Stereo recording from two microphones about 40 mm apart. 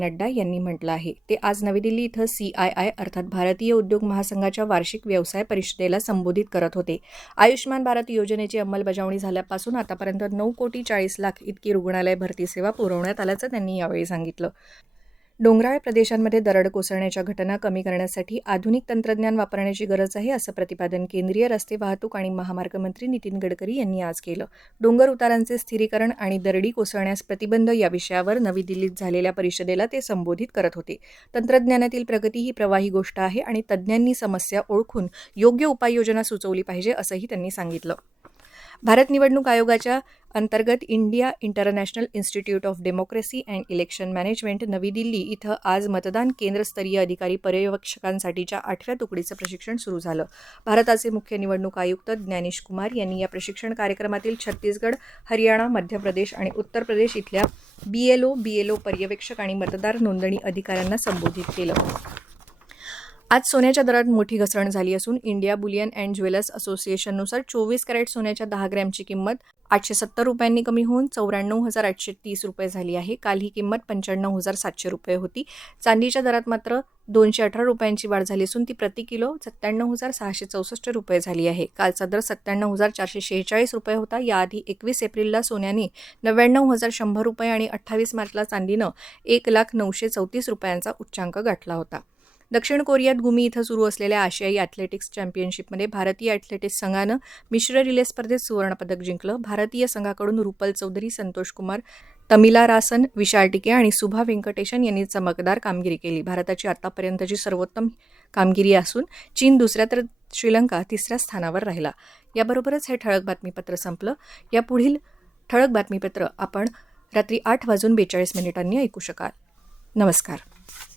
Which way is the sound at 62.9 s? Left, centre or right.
Centre.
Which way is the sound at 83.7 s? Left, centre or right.
Right.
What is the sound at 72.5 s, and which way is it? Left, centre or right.
Speech, right.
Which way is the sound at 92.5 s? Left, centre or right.
Centre.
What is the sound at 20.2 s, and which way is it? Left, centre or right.
Speech, centre.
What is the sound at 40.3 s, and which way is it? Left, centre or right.
A woman's voice, centre.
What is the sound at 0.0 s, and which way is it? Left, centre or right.
A woman's voice, centre.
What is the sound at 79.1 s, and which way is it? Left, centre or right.
A woman's voice, right.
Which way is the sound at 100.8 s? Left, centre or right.
Centre.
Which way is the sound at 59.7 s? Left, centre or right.
Left.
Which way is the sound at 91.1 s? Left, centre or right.
Right.